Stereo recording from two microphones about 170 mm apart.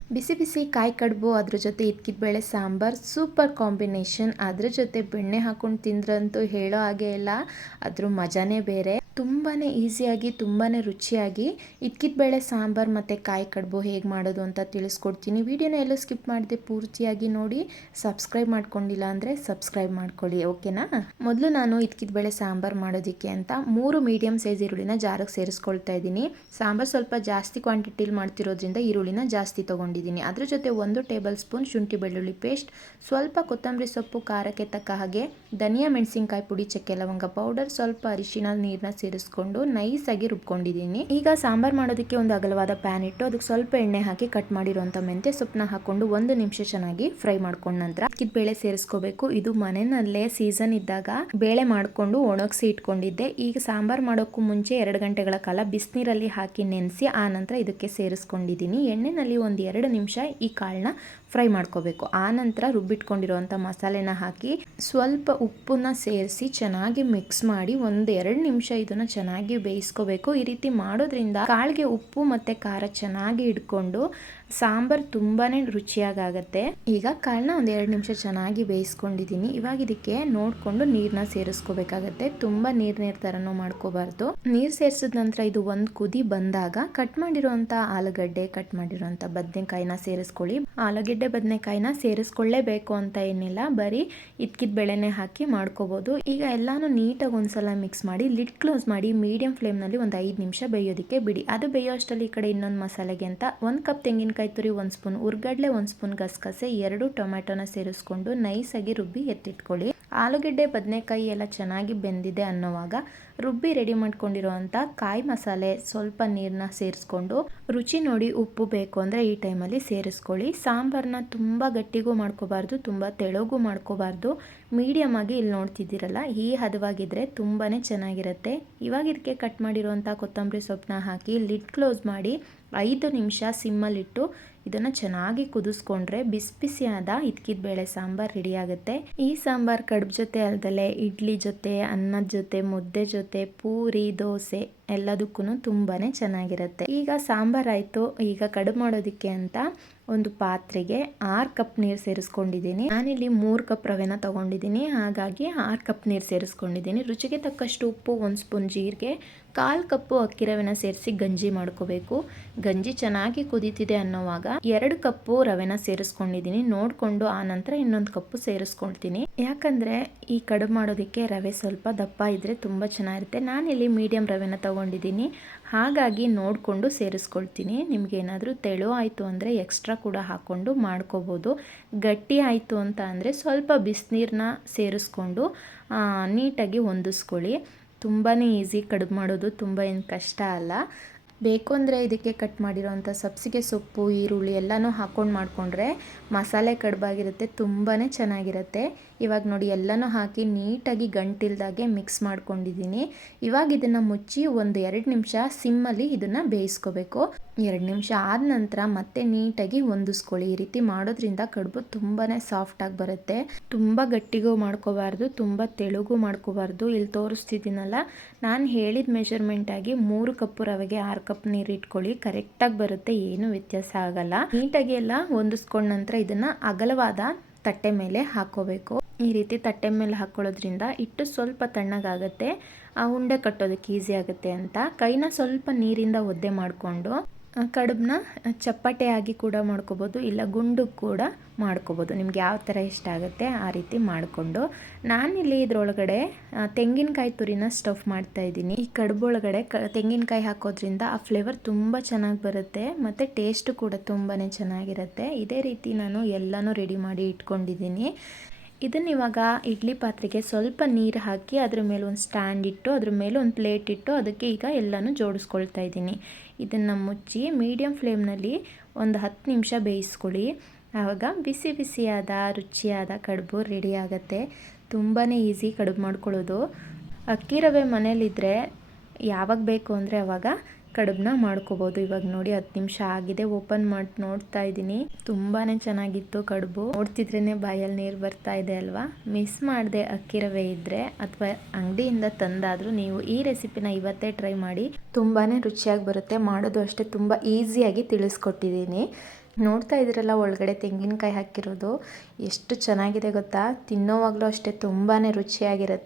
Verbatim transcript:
ಬಿಸಿ ಬಿಸಿ ಕಾಯಿ ಕಡುಬು ಅದ್ರ ಜೊತೆ ಇದ್ಕಿದ್ಬೇಳೆ ಸಾಂಬಾರು ಸೂಪರ್ ಕಾಂಬಿನೇಷನ್. ಅದ್ರ ಜೊತೆ ಬೆಣ್ಣೆ ಹಾಕೊಂಡು ತಿಂದ್ರಂತೂ ಹೇಳೋ ಹಾಗೆ ಇಲ್ಲ, ಅದ್ರ ಮಜಾನೇ ಬೇರೆ. ತುಂಬಾ ಈಸಿಯಾಗಿ ತುಂಬಾ ರುಚಿಯಾಗಿ ಇದ್ಕಿದ್ಬೇಳೆ ಸಾಂಬಾರು ಮತ್ತು ಕಾಯಿ ಕಡುಬು ಹೇಗೆ ಮಾಡೋದು ಅಂತ ತಿಳಿಸ್ಕೊಡ್ತೀನಿ. ವಿಡಿಯೋನ ಎಲ್ಲೂ ಸ್ಕಿಪ್ ಮಾಡದೆ ಪೂರ್ತಿಯಾಗಿ ನೋಡಿ. ಸಬ್ಸ್ಕ್ರೈಬ್ ಮಾಡ್ಕೊಂಡಿಲ್ಲ ಅಂದರೆ ಸಬ್ಸ್ಕ್ರೈಬ್ ಮಾಡ್ಕೊಳ್ಳಿ, ಓಕೆನಾ. ಮೊದಲು ನಾನು ಇದ್ಕಿದ್ಬೇಳೆ ಸಾಂಬಾರು ಮಾಡೋದಕ್ಕೆ ಅಂತ ಮೂರು ಮೀಡಿಯಮ್ ಸೈಜ್ ಈರುಳ್ಳಿನ ಜಾರಿಗೆ ಸೇರಿಸ್ಕೊಳ್ತಾ ಇದ್ದೀನಿ. ಸಾಂಬಾರು ಸ್ವಲ್ಪ ಜಾಸ್ತಿ ಕ್ವಾಂಟಿಟಿಲಿ ಮಾಡ್ತಿರೋದ್ರಿಂದ ಈರುಳ್ಳಿನ ಜಾಸ್ತಿ ತೊಗೊಂಡಿದ್ದೀನಿ. ಅದ್ರ ಜೊತೆ ಒಂದು ಟೇಬಲ್ ಸ್ಪೂನ್ ಶುಂಠಿ ಬೆಳ್ಳುಳ್ಳಿ ಪೇಸ್ಟ್, ಸ್ವಲ್ಪ ಕೊತ್ತಂಬರಿ ಸೊಪ್ಪು, ಖಾರಕ್ಕೆ ತಕ್ಕ ಹಾಗೆ ಧನಿಯಾ ಮೆಣಸಿನ್ಕಾಯಿ ಪುಡಿ, ಚಕ್ಕೆ ಲವಂಗ ಪೌಡರ್, ಸ್ವಲ್ಪ ಅರಿಶಿನ ನೀರನ್ನ ಸೇರಿಸ್ಕೊಂಡು ನೈಸಾಗಿ ರುಬ್ಕೊಂಡಿದ್ದೀನಿ. ಈಗ ಸಾಂಬಾರು ಮಾಡೋದಕ್ಕೆ ಒಂದು ಅಗಲವಾದ ಪ್ಯಾನ್ ಇಟ್ಟು ಅದಕ್ಕೆ ಸ್ವಲ್ಪ ಎಣ್ಣೆ ಹಾಕಿ ಕಟ್ ಮಾಡಿರೋಂಥ ಮೆಂತ್ಯ ಸೊಪ್ಪನ್ನ ಹಾಕೊಂಡು ಒಂದು ನಿಮಿಷ ಚೆನ್ನಾಗಿ ಫ್ರೈ ಮಾಡ್ಕೊಂಡ ನಂತರ ಇದ್ಕಿದ ಬೇಳೆ ಸೇರಿಸ್ಕೋಬೇಕು. ಇದು ಮನೆಯಲ್ಲೇ ಸೀಸನ್ ಇದ್ದಾಗ ಬೇಳೆ ಮಾಡಿಕೊಂಡು ಒಣಗಿಸಿ ಇಟ್ಕೊಂಡಿದ್ದೆ. ಈಗ ಸಾಂಬಾರು ಮಾಡೋಕ್ಕೂ ಮುಂಚೆ ಎರಡು ಗಂಟೆಗಳ ಕಾಲ ಬಿಸಿನೀರಲ್ಲಿ ಹಾಕಿ ನೆನೆಸಿ ಆ ನಂತರ ಇದಕ್ಕೆ ಸೇರಿಸ್ಕೊಂಡಿದ್ದೀನಿ. ಎಣ್ಣೆನಲ್ಲಿ ಒಂದು ಎರಡು ನಿಮಿಷ ಈ ಕಾಳನ್ನ ಫ್ರೈ ಮಾಡ್ಕೋಬೇಕು. ಆ ನಂತರ ರುಬ್ಬಿಟ್ಕೊಂಡಿರೋಂಥ ಮಸಾಲೆನ ಹಾಕಿ ಸ್ವಲ್ಪ ಉಪ್ಪನ್ನ ಸೇರಿಸಿ ಚೆನ್ನಾಗಿ ಮಿಕ್ಸ್ ಮಾಡಿ ಒಂದು ಎರಡು ನಿಮಿಷ ಇದನ್ನ ಚೆನ್ನಾಗಿ ಬೇಯಿಸ್ಕೋಬೇಕು. ಈ ರೀತಿ ಮಾಡೋದ್ರಿಂದ ಕಾಳಿಗೆ ಉಪ್ಪು ಮತ್ತು ಖಾರ ಚೆನ್ನಾಗಿ ಹಿಡ್ಕೊಂಡು ಸಾಂಬಾರು ತುಂಬಾ ರುಚಿಯಾಗತ್ತೆ. ಈಗ ಕಾಳನ್ನ ಒಂದು ಎರಡು ನಿಮಿಷ ಚೆನ್ನಾಗಿ ಬೇಯಿಸ್ಕೊಂಡಿದ್ದೀನಿ. ಇವಾಗ ಇದಕ್ಕೆ ನೋಡಿಕೊಂಡು ನೀರನ್ನ ಸೇರಿಸ್ಕೋಬೇಕಾಗತ್ತೆ. ತುಂಬ ನೀರು ನೀರು ಥರನೂ ಮಾಡ್ಕೋಬಾರ್ದು. ನೀರು ಸೇರಿಸಿದ ನಂತರ ಇದು ಒಂದು ಕುದಿ ಬಂದಾಗ ಕಟ್ ಮಾಡಿರೋಂಥ ಆಲೂಗಡ್ಡೆ, ಕಟ್ ಮಾಡಿರೋಂಥ ಬದನೆಕಾಯಿನ ಸೇರಿಸ್ಕೊಳ್ಳಿ. ಆಲೂಗಡ್ಡೆ ಬದನೆಕಾಯಿನ ಸೇರಿಸ್ಕೊಳ್ಳೇಬೇಕು ಅಂತ ಏನಿಲ್ಲ, ಬರೀ ಇದ್ಕಿದ ಬೇಳೆನೆ ಹಾಕಿ ಮಾಡ್ಕೋಬೋದು. ಈಗ ಎಲ್ಲಾನು ನೀಟಾಗಿ ಒಂದ್ಸಲ ಮಿಕ್ಸ್ ಮಾಡಿ ಲಿಡ್ ಕ್ಲೋಸ್ ಮಾಡಿ ಮೀಡಿಯಂ ಫ್ಲೇಮ್ನಲ್ಲಿ ಒಂದು ಐದು ನಿಮಿಷ ಬೇಯೋದಕ್ಕೆ ಬಿಡಿ. ಅದು ಬೇಯೋ ಅಷ್ಟರಲ್ಲಿ ಈ ಕಡೆ ಇನ್ನೊಂದು ಮಸಾಲೆಗೆ ಅಂತ ಒಂದು ಕಪ್ ತೆಂಗಿನಕಾಯಿ ತುರಿ, ಒಂದು ಸ್ಪೂನ್ ಉರ್ಗಡ್ಲೆ, ಒಂದು ಸ್ಪೂನ್ ಗಸಗಸೆ, ಎರಡು ಟೊಮ್ಯಾಟೊನ ಸೇರಿಸ್ಕೊಂಡು ನೈಸಾಗಿ ರುಬ್ಬಿ ಎತ್ತಿಟ್ಕೊಳ್ಳಿ. ಆಲೂಗಡ್ಡೆ ಬದನೆಕಾಯಿ ಎಲ್ಲ ಚೆನ್ನಾಗಿ ಬೆಂದಿದೆ ಅನ್ನೋವಾಗ ರುಬ್ಬಿ ರೆಡಿ ಮಾಡ್ಕೊಂಡಿರೋವಂಥ ಕಾಯಿ ಮಸಾಲೆ ಸ್ವಲ್ಪ ನೀರನ್ನ ಸೇರಿಸ್ಕೊಂಡು ರುಚಿ ನೋಡಿ ಉಪ್ಪು ಬೇಕು ಅಂದರೆ ಈ ಟೈಮಲ್ಲಿ ಸೇರಿಸ್ಕೊಳ್ಳಿ. ಸಾಂಬಾರನ್ನ ತುಂಬ ಗಟ್ಟಿಗೂ ಮಾಡ್ಕೋಬಾರ್ದು, ತುಂಬ ತೆಳುಗೂ ಮಾಡ್ಕೋಬಾರ್ದು. ಮೀಡಿಯಮ್ ಆಗಿ ಇಲ್ಲಿ ನೋಡ್ತಿದ್ದೀರಲ್ಲ ಈ ಹದವಾಗಿದ್ರೆ ತುಂಬಾ ಚೆನ್ನಾಗಿರುತ್ತೆ. ಇವಾಗ ಇದಕ್ಕೆ ಕಟ್ ಮಾಡಿರೋವಂಥ ಕೊತ್ತಂಬರಿ ಸೊಪ್ಪನ್ನ ಹಾಕಿ ಲಿಡ್ ಕ್ಲೋಸ್ ಮಾಡಿ ಐದು ನಿಮಿಷ ಸಿಮ್ಮಲ್ಲಿಟ್ಟು ಇದನ್ನು ಚೆನ್ನಾಗಿ ಕುದಿಸ್ಕೊಂಡ್ರೆ ಬಿಸಿ ಬಿಸಿಯಾದ ಇದ್ಕಿದ ಬೇಳೆ ಸಾಂಬಾರು ರೆಡಿ ಆಗುತ್ತೆ. ಈ ಸಾಂಬಾರು ಕಡುಬು ಜೊತೆ ಅಲ್ದಲೆ ಇಡ್ಲಿ ಜೊತೆ, ಅನ್ನದ ಜೊತೆ, ಮುದ್ದೆ ಜೊತೆ, ಪೂರಿ, ದೋಸೆ ಎಲ್ಲದಕ್ಕೂ ತುಂಬಾ ಚೆನ್ನಾಗಿರುತ್ತೆ. ಈಗ ಸಾಂಬಾರಾಯಿತು. ಈಗ ಕಡುಬು ಮಾಡೋದಕ್ಕೆ ಅಂತ ಒಂದು ಪಾತ್ರೆಗೆ ಆರು ಕಪ್ ನೀರು ಸೇರಿಸ್ಕೊಂಡಿದ್ದೀನಿ. ನಾನಿಲ್ಲಿ ಮೂರು ಕಪ್ ರವೆನ ತೊಗೊಂಡಿದ್ದೀನಿ, ಹಾಗಾಗಿ ಆರು ಕಪ್ ನೀರು ಸೇರಿಸ್ಕೊಂಡಿದ್ದೀನಿ. ರುಚಿಗೆ ತಕ್ಕಷ್ಟು ಉಪ್ಪು, ಒಂದು ಸ್ಪೂನ್ ಜೀರಿಗೆ, ಕಾಲು ಕಪ್ಪು ಅಕ್ಕಿ ರವೆನ ಸೇರಿಸಿ ಗಂಜಿ ಮಾಡ್ಕೋಬೇಕು. ಗಂಜಿ ಚೆನ್ನಾಗಿ ಕುದೀತಿದೆ ಅನ್ನೋವಾಗ ಎರಡು ಕಪ್ಪು ರವೆನ ಸೇರಿಸ್ಕೊಂಡಿದ್ದೀನಿ. ನೋಡಿಕೊಂಡು ಆ ನಂತರ ಇನ್ನೊಂದು ಕಪ್ಪು ಸೇರಿಸ್ಕೊಳ್ತೀನಿ. ಯಾಕಂದರೆ ಈ ಕಡುಬು ಮಾಡೋದಕ್ಕೆ ರವೆ ಸ್ವಲ್ಪ ದಪ್ಪ ಇದ್ದರೆ ತುಂಬ ಚೆನ್ನಾಗಿರುತ್ತೆ. ನಾನಿಲ್ಲಿ ಮೀಡಿಯಮ್ ರವೆನ ತೊಗೊಂಡಿದ್ದೀನಿ, ಹಾಗಾಗಿ ನೋಡಿಕೊಂಡು ಸೇರಿಸ್ಕೊಳ್ತೀನಿ. ನಿಮಗೇನಾದರೂ ತೆಳು ಆಯಿತು ಅಂದರೆ ಎಕ್ಸ್ಟ್ರಾ ಕೂಡ ಹಾಕ್ಕೊಂಡು ಮಾಡ್ಕೋಬೋದು. ಗಟ್ಟಿ ಆಯಿತು ಅಂತ ಅಂದರೆ ಸ್ವಲ್ಪ ಬಿಸಿನೀರನ್ನ ಸೇರಿಸ್ಕೊಂಡು ನೀಟಾಗಿ ಹೊಂದಿಸ್ಕೊಳ್ಳಿ. ತುಂಬಾ ಈಸಿ ಕಡುಬು ಮಾಡೋದು, ತುಂಬ ಏನು ಕಷ್ಟ ಅಲ್ಲ. ಬೇಕು ಅಂದರೆ ಇದಕ್ಕೆ ಕಟ್ ಮಾಡಿರೋಂಥ ಸಬ್ಸಿಗೆ ಸೊಪ್ಪು, ಈರುಳ್ಳಿ ಎಲ್ಲನೂ ಹಾಕ್ಕೊಂಡು ಮಾಡಿಕೊಂಡ್ರೆ ಮಸಾಲೆ ಕಡುಬಾಗಿರುತ್ತೆ, ತುಂಬಾ ಚೆನ್ನಾಗಿರುತ್ತೆ. ಇವಾಗ ನೋಡಿ ಎಲ್ಲನೂ ಹಾಕಿ ನೀಟಾಗಿ ಗಂಟಿಲ್ದಾಗೆ ಮಿಕ್ಸ್ ಮಾಡ್ಕೊಂಡಿದ್ದೀನಿ. ಇವಾಗ ಇದನ್ನು ಮುಚ್ಚಿ ಒಂದು ಎರಡು ನಿಮಿಷ ಸಿಮ್ಮಲ್ಲಿ ಇದನ್ನು ಬೇಯಿಸ್ಕೋಬೇಕು. ಎರಡು ನಿಮಿಷ ಆದ ನಂತರ ಮತ್ತೆ ನೀಟಾಗಿ ಹೊಂದಿಸ್ಕೊಳ್ಳಿ. ಈ ರೀತಿ ಮಾಡೋದ್ರಿಂದ ಕಡುಬು ತುಂಬಾ ಸಾಫ್ಟಾಗಿ ಬರುತ್ತೆ. ತುಂಬ ಗಟ್ಟಿಗೂ ಮಾಡ್ಕೋಬಾರ್ದು, ತುಂಬ ತೆಳುಗೂ ಮಾಡ್ಕೋಬಾರ್ದು. ಇಲ್ಲಿ ತೋರಿಸ್ತಿದ್ದೀನಲ್ಲ, ನಾನು ಹೇಳಿದ ಮೆಷರ್ಮೆಂಟಾಗಿ ಮೂರು ಕಪ್ಪು ರವೆಗೆ ಆರು ಕಪ್ ನೀರು ಇಟ್ಕೊಳ್ಳಿ, ಕರೆಕ್ಟಾಗಿ ಬರುತ್ತೆ, ಏನು ವ್ಯತ್ಯಾಸ ಆಗಲ್ಲ. ನೀಟಾಗಿ ಎಲ್ಲ ಹೊಂದಿಸ್ಕೊಂಡ ನಂತರ ಇದನ್ನು ಅಗಲವಾದ ತಟ್ಟೆ ಮೇಲೆ ಹಾಕೋಬೇಕು. ಈ ರೀತಿ ತಟ್ಟೆ ಮೇಲೆ ಹಾಕ್ಕೊಳ್ಳೋದ್ರಿಂದ ಹಿಟ್ಟು ಸ್ವಲ್ಪ ತಣ್ಣಗಾಗುತ್ತೆ, ಆ ಉಂಡೆ ಕಟ್ಟೋದಕ್ಕೆ ಈಸಿ ಆಗುತ್ತೆ ಅಂತ. ಕೈನ ಸ್ವಲ್ಪ ನೀರಿಂದ ಒದ್ದೆ ಮಾಡಿಕೊಂಡು ಕಡುಬನ್ನ ಚಪ್ಪಟೆಯಾಗಿ ಕೂಡ ಮಾಡ್ಕೋಬೋದು, ಇಲ್ಲ ಗುಂಡು ಕೂಡ ಮಾಡ್ಕೋಬೋದು. ನಿಮ್ಗೆ ಯಾವ ಥರ ಇಷ್ಟ ಆಗುತ್ತೆ ಆ ರೀತಿ ಮಾಡಿಕೊಂಡು. ನಾನಿಲ್ಲಿ ಇದರೊಳಗಡೆ ತೆಂಗಿನಕಾಯಿ ತುರಿನ ಸ್ಟಫ್ ಮಾಡ್ತಾಯಿದ್ದೀನಿ. ಈ ಕಡುಬು ಒಳಗಡೆ ಕ ತೆಂಗಿನಕಾಯಿ ಹಾಕೋದ್ರಿಂದ ಆ ಫ್ಲೇವರ್ ತುಂಬ ಚೆನ್ನಾಗಿ ಬರುತ್ತೆ ಮತ್ತು ಟೇಸ್ಟು ಕೂಡ ತುಂಬಾ ಚೆನ್ನಾಗಿರುತ್ತೆ. ಇದೇ ರೀತಿ ನಾನು ಎಲ್ಲನೂ ರೆಡಿ ಮಾಡಿ ಇಟ್ಕೊಂಡಿದ್ದೀನಿ. ಇದನ್ನು ಇವಾಗ ಇಡ್ಲಿ ಪಾತ್ರೆಗೆ ಸ್ವಲ್ಪ ನೀರು ಹಾಕಿ ಅದ್ರ ಮೇಲೆ ಒಂದು ಸ್ಟ್ಯಾಂಡ್ ಇಟ್ಟು ಅದ್ರ ಮೇಲೆ ಒಂದು ಪ್ಲೇಟ್ ಇಟ್ಟು ಅದಕ್ಕೆ ಈಗ ಎಲ್ಲನೂ ಜೋಡಿಸ್ಕೊಳ್ತಾ ಇದ್ದೀನಿ. ಇದನ್ನು ಮುಚ್ಚಿ ಮೀಡಿಯಮ್ ಫ್ಲೇಮ್ನಲ್ಲಿ ಒಂದು ಹತ್ತು ನಿಮಿಷ ಬೇಯಿಸ್ಕೊಳ್ಳಿ. ಆವಾಗ ಬಿಸಿ ಬಿಸಿಯಾದ ರುಚಿಯಾದ ಕಡುಬು ರೆಡಿ ಆಗುತ್ತೆ. ತುಂಬಾ ಈಸಿ ಕಡುಬು ಮಾಡ್ಕೊಳ್ಳೋದು. ಅಕ್ಕಿ ರವೆ ಮನೇಲಿದ್ದರೆ ಯಾವಾಗ ಬೇಕು ಅಂದರೆ ಆವಾಗ ಕಡುಬನ್ನ ಮಾಡ್ಕೋಬೋದು. ಇವಾಗ ನೋಡಿ ಹತ್ತು ನಿಮಿಷ ಆಗಿದೆ, ಓಪನ್ ಮಾಡಿ ನೋಡ್ತಾ ಇದ್ದೀನಿ. ತುಂಬಾ ಚೆನ್ನಾಗಿತ್ತು ಕಡುಬು, ನೋಡ್ತಿದ್ರೇ ಬಾಯಲ್ಲಿ ನೀರು ಬರ್ತಾ ಇದೆ ಅಲ್ವಾ. ಮಿಸ್ ಮಾಡದೆ ಅಕ್ಕಿ ರವೆ ಇದ್ದರೆ ಅಥವಾ ಅಂಗಡಿಯಿಂದ ತಂದಾದರೂ ನೀವು ಈ ರೆಸಿಪಿನ ಇವತ್ತೇ ಟ್ರೈ ಮಾಡಿ. ತುಂಬಾ ರುಚಿಯಾಗಿ ಬರುತ್ತೆ. ಮಾಡೋದು ಅಷ್ಟೇ ತುಂಬ ಈಸಿಯಾಗಿ ತಿಳಿಸ್ಕೊಟ್ಟಿದ್ದೀನಿ. ನೋಡ್ತಾ ಇದ್ರಲ್ಲ ಒಳಗಡೆ ತೆಂಗಿನಕಾಯಿ ಹಾಕಿರೋದು ಎಷ್ಟು ಚೆನ್ನಾಗಿದೆ ಗೊತ್ತಾ. ತಿನ್ನೋವಾಗಲೂ ಅಷ್ಟೇ ತುಂಬಾ ರುಚಿಯಾಗಿರುತ್ತೆ.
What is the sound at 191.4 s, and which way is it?
A woman's voice, 30° right (ahead or behind).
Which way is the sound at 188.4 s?
10° right (ahead or behind).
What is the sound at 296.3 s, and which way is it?
A woman's voice, 10° right (ahead or behind).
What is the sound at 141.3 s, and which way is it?
A woman's voice, 10° right (ahead or behind).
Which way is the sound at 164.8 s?
10° right (ahead or behind).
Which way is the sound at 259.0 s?
10° right (ahead or behind).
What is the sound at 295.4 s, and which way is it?
A woman's voice, 10° left (ahead or behind).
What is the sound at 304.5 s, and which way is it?
A woman's voice, 15° right (ahead or behind).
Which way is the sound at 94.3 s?
10° right (ahead or behind).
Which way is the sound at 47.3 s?
15° right (ahead or behind).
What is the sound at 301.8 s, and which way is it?
A woman's voice, 15° right (ahead or behind).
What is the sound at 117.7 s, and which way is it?
A woman's voice, 10° right (ahead or behind).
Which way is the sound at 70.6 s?
10° right (ahead or behind).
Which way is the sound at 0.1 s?
20° right (ahead or behind).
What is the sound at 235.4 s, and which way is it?
Speech, 10° right (ahead or behind).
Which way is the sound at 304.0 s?
5° left (ahead or behind).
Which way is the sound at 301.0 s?
5° left (ahead or behind).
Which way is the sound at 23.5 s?
15° right (ahead or behind).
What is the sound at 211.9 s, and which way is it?
A woman's voice, 15° right (ahead or behind).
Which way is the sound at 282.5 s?
10° right (ahead or behind).